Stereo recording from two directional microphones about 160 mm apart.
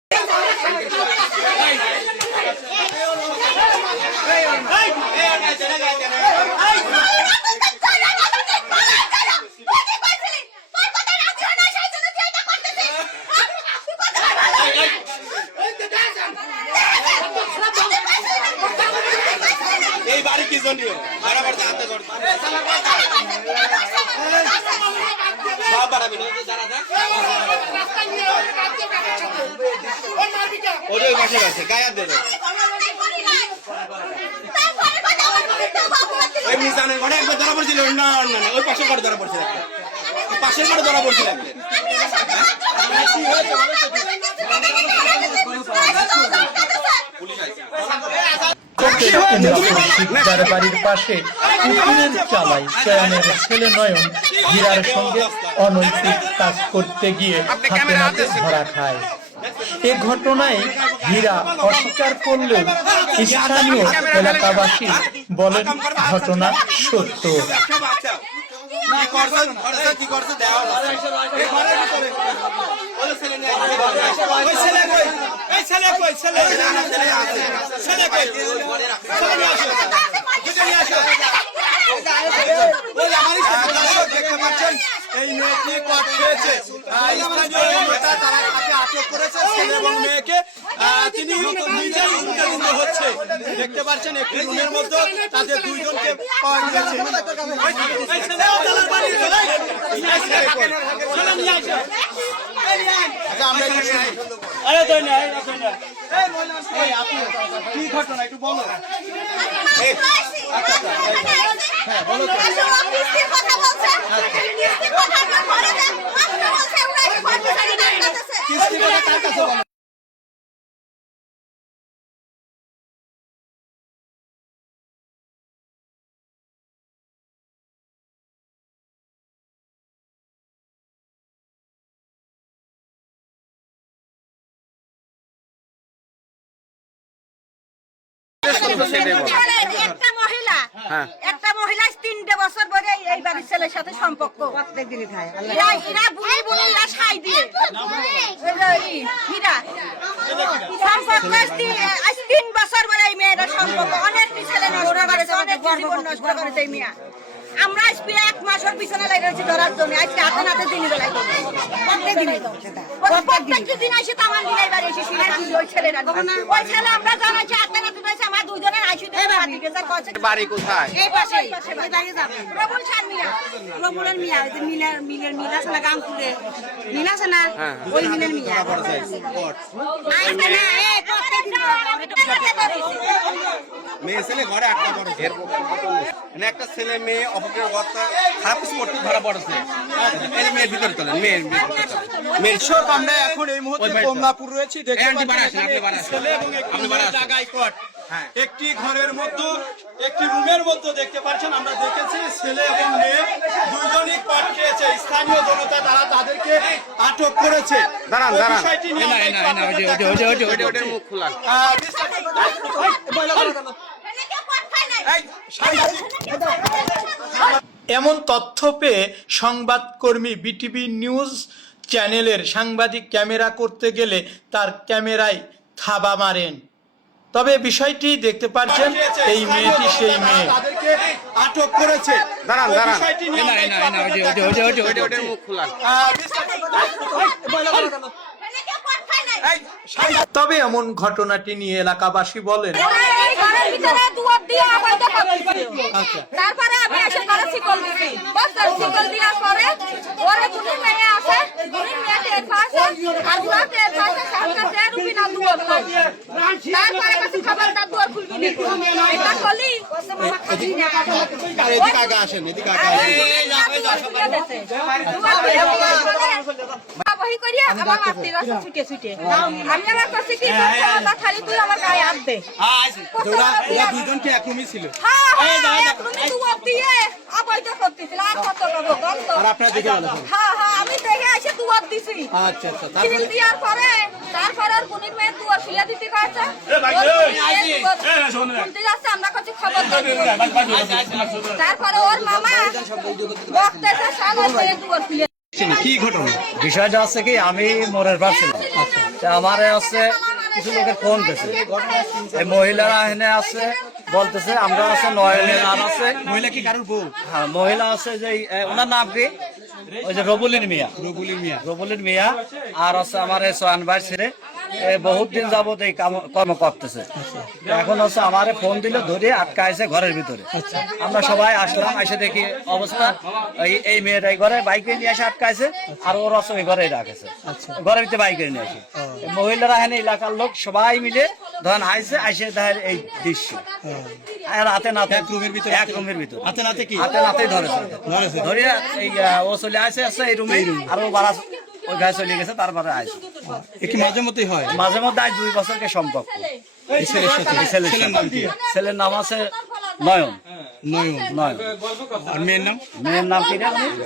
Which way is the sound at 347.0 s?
85° left.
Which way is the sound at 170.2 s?
5° left (ahead or behind).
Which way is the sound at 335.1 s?
70° left (ahead or behind).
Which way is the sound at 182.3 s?
Centre (ahead or behind).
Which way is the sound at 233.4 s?
80° left.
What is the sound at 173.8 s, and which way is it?
A woman's voice, 75° left (ahead or behind).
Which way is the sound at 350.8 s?
85° left.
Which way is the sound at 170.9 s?
75° left (ahead or behind).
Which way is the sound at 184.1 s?
60° right (ahead or behind).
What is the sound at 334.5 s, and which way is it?
Speech, 10° left (ahead or behind).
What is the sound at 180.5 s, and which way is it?
A woman's voice, 90° left.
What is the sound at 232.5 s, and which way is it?
Speech, 25° left (ahead or behind).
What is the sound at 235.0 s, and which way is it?
Speech, 10° left (ahead or behind).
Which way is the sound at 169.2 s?
80° left.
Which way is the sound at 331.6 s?
15° left (ahead or behind).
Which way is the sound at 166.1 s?
90° left.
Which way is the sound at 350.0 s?
25° left (ahead or behind).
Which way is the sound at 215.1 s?
20° right (ahead or behind).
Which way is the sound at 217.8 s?
5° right (ahead or behind).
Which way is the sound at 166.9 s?
15° left (ahead or behind).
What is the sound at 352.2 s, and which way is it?
A man's voice, 75° left (ahead or behind).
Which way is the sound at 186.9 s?
20° left (ahead or behind).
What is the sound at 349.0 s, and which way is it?
Speech, 15° left (ahead or behind).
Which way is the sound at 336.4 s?
60° left (ahead or behind).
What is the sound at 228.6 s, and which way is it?
A man's voice, 40° right (ahead or behind).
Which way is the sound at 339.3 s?
15° left (ahead or behind).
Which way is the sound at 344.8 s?
15° left (ahead or behind).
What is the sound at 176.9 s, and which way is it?
Speech, 75° left (ahead or behind).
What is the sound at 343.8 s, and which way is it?
Speech, 80° left.